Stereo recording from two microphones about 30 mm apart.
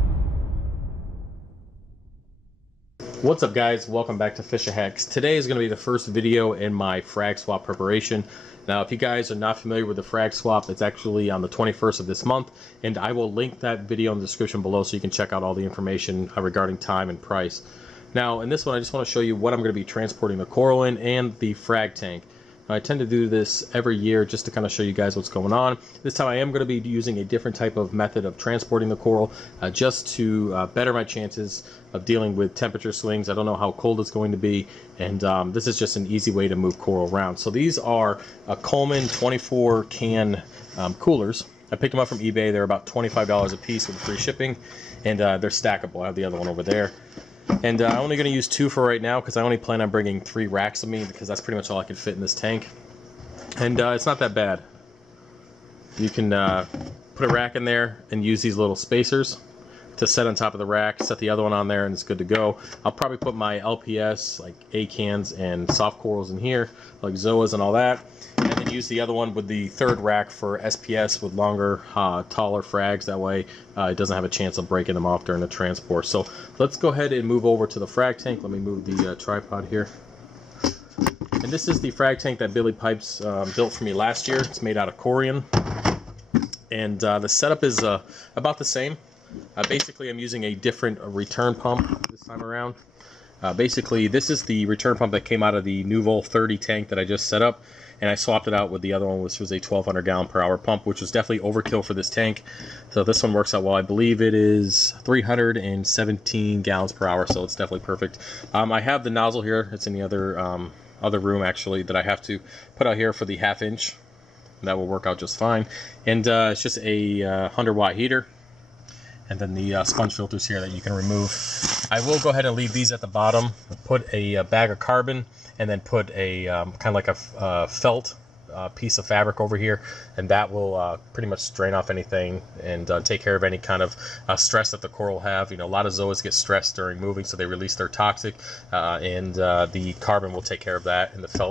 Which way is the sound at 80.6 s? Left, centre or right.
Centre.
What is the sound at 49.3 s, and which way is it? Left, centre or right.
Speech, centre.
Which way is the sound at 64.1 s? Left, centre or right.
Right.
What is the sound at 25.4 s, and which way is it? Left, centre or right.
Speech, centre.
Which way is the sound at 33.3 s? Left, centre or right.
Centre.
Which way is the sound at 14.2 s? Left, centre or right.
Right.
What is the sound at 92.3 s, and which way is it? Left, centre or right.
Speech, centre.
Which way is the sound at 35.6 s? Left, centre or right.
Right.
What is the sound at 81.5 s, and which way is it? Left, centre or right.
Speech, right.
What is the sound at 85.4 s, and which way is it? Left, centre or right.
Door, right.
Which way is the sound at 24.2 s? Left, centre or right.
Right.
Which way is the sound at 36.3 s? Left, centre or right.
Centre.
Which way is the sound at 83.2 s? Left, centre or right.
Centre.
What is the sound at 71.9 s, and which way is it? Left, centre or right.
Speech, centre.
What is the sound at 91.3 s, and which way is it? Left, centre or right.
Speech, centre.